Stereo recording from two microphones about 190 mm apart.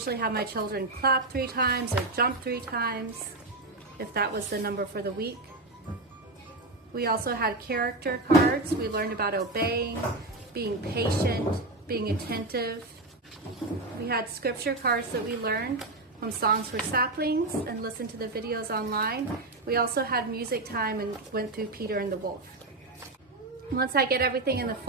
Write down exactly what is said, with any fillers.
usually have my children clap three times or jump three times, if that was the number for the week. We also had character cards. We learned about obeying, being patient, being attentive. We had scripture cards that we learned from Songs for Saplings and listened to the videos online. We also had music time and went through Peter and the Wolf. Once I get everything in the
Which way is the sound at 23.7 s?
55° right (ahead or behind).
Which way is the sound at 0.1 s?
55° right (ahead or behind).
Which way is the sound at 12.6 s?
55° right (ahead or behind).